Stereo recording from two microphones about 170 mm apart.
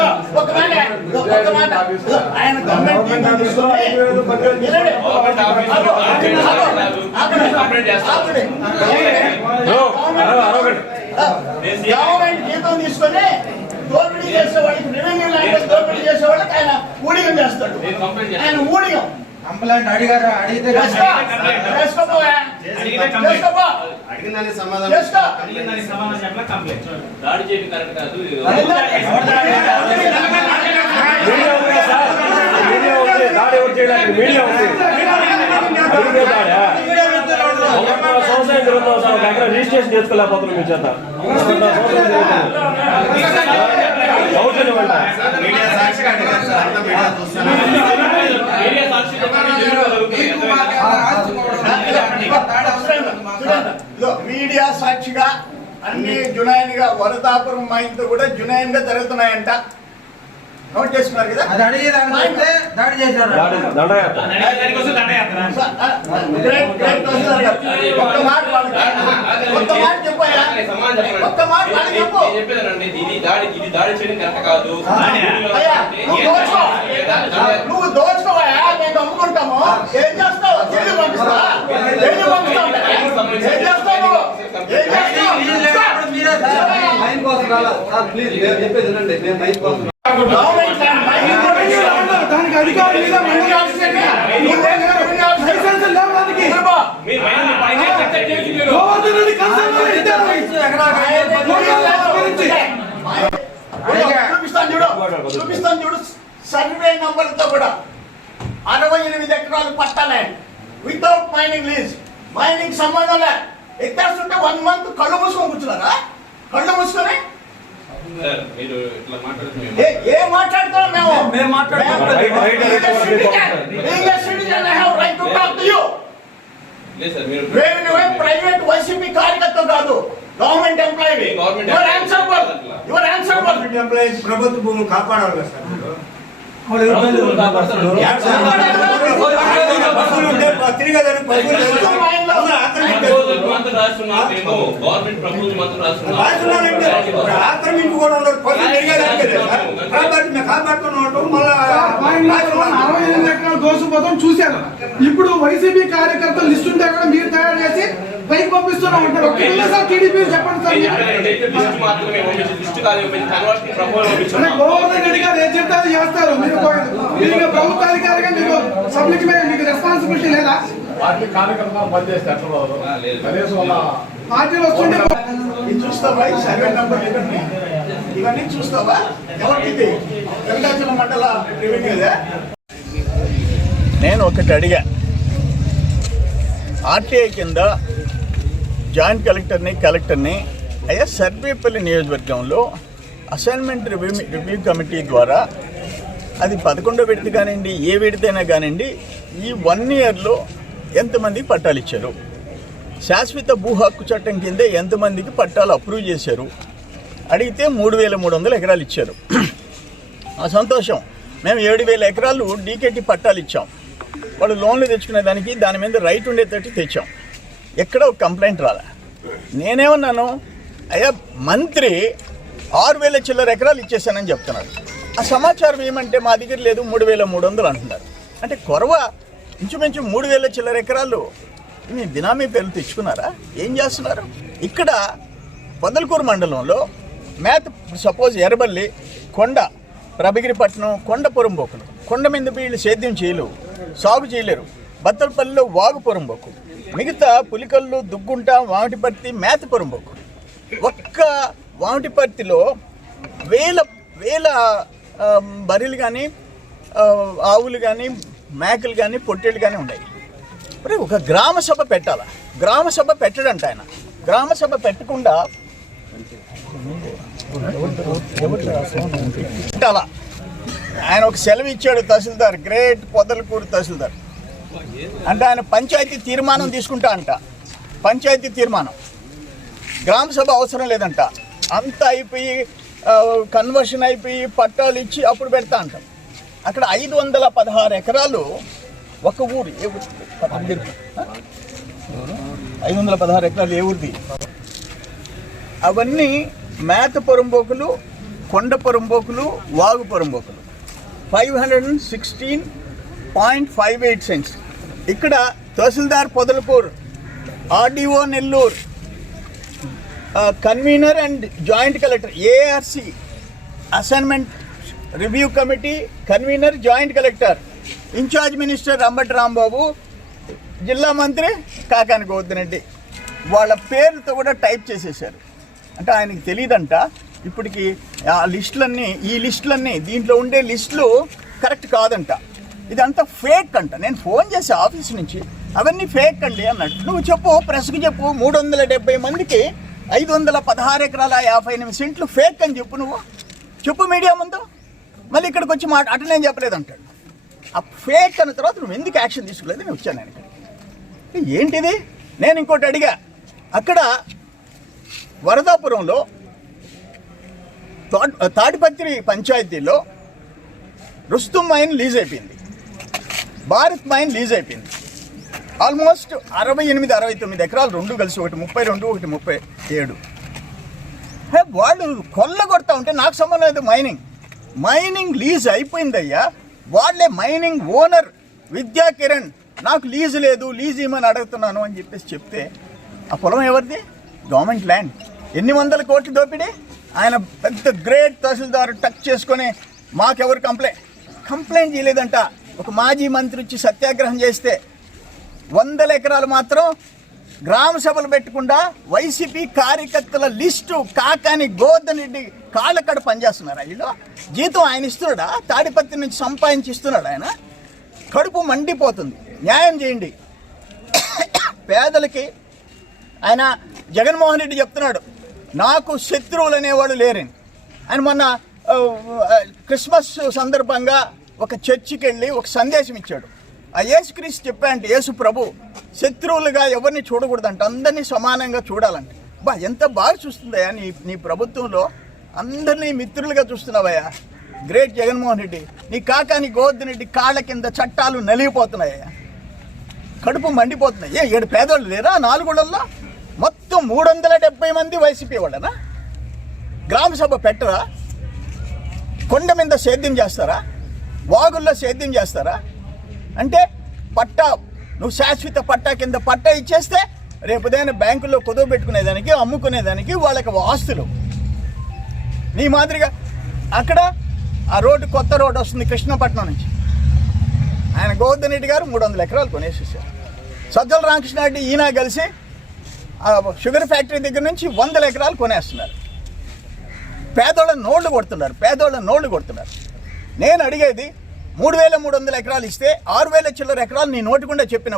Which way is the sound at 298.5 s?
10° right (ahead or behind).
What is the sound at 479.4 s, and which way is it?
Speech, 15° right (ahead or behind).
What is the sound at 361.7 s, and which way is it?
Speech, 25° right (ahead or behind).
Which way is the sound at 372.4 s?
15° right (ahead or behind).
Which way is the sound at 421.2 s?
Centre (ahead or behind).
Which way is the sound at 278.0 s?
Centre (ahead or behind).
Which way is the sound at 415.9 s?
Centre (ahead or behind).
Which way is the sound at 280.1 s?
Centre (ahead or behind).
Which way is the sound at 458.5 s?
20° right (ahead or behind).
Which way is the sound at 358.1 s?
25° right (ahead or behind).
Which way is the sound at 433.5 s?
Centre (ahead or behind).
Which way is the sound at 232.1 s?
Centre (ahead or behind).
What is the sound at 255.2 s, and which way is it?
Speech, centre (ahead or behind).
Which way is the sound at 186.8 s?
Centre (ahead or behind).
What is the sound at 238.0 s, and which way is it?
Speech, 5° right (ahead or behind).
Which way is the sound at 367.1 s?
5° left (ahead or behind).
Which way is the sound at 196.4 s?
5° right (ahead or behind).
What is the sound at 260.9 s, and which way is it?
Speech, centre (ahead or behind).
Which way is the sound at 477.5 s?
Centre (ahead or behind).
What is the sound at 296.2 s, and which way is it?
A man's voice, centre (ahead or behind).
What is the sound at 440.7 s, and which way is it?
Speech, centre (ahead or behind).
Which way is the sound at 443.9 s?
Centre (ahead or behind).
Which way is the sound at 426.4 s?
Centre (ahead or behind).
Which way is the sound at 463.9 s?
5° left (ahead or behind).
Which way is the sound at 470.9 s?
Centre (ahead or behind).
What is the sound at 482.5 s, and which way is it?
Speech, centre (ahead or behind).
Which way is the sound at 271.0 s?
Centre (ahead or behind).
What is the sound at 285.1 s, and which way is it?
Speech, 10° right (ahead or behind).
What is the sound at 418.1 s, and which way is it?
A man's voice, centre (ahead or behind).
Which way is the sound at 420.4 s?
25° right (ahead or behind).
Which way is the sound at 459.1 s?
Centre (ahead or behind).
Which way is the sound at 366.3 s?
20° right (ahead or behind).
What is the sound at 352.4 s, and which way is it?
Speech, 25° right (ahead or behind).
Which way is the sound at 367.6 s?
15° right (ahead or behind).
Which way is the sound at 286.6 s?
5° right (ahead or behind).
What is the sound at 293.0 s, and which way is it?
Speech, 10° right (ahead or behind).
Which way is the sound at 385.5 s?
10° right (ahead or behind).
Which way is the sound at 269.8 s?
Centre (ahead or behind).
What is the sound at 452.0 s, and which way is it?
Speech, centre (ahead or behind).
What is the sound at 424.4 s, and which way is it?
A man's voice, centre (ahead or behind).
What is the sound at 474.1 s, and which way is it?
Speech, centre (ahead or behind).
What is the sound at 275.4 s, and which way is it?
Speech, centre (ahead or behind).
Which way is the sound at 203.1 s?
5° right (ahead or behind).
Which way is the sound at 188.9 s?
5° right (ahead or behind).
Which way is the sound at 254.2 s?
Centre (ahead or behind).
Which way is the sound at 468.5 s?
Centre (ahead or behind).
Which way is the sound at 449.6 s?
Centre (ahead or behind).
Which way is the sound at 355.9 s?
25° right (ahead or behind).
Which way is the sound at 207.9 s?
5° right (ahead or behind).